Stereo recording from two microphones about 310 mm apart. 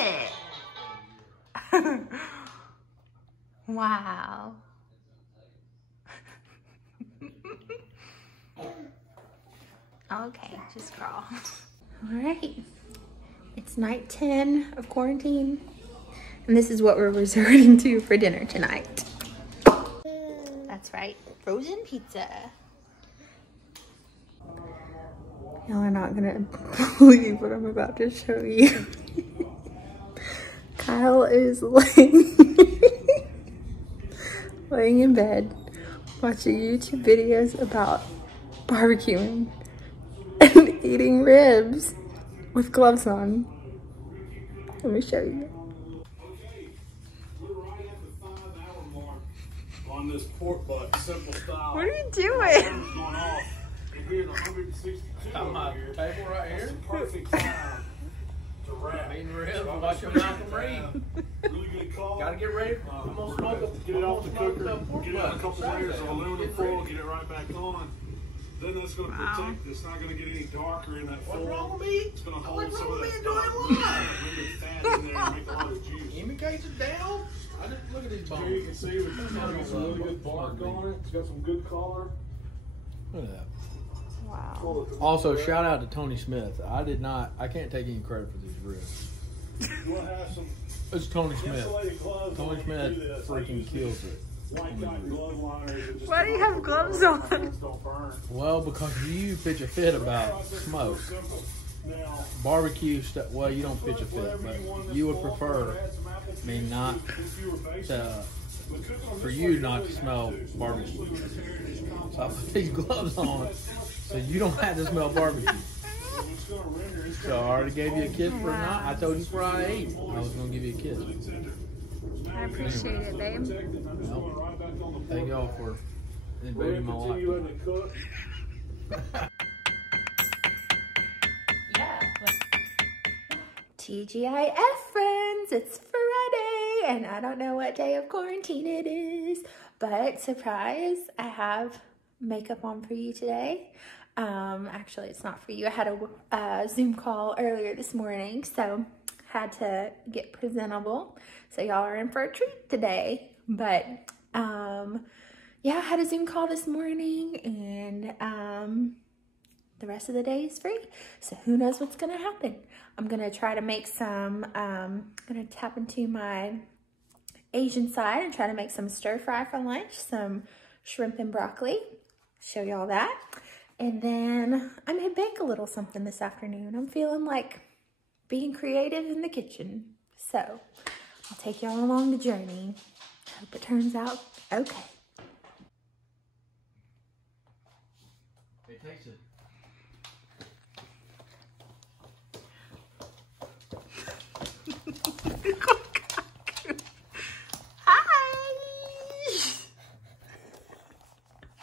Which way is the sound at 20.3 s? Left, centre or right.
Centre.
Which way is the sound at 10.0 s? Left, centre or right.
Centre.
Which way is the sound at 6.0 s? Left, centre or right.
Centre.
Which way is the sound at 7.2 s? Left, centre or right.
Centre.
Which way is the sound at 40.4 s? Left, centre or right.
Centre.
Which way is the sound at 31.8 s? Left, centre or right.
Centre.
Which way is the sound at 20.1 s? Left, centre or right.
Centre.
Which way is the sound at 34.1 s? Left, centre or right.
Centre.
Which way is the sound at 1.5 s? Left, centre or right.
Centre.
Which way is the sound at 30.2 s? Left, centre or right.
Centre.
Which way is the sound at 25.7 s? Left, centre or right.
Centre.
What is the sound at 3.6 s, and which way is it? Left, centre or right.
A woman's voice, centre.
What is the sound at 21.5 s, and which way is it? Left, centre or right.
A woman's voice, centre.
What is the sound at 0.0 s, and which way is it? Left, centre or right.
Music, centre.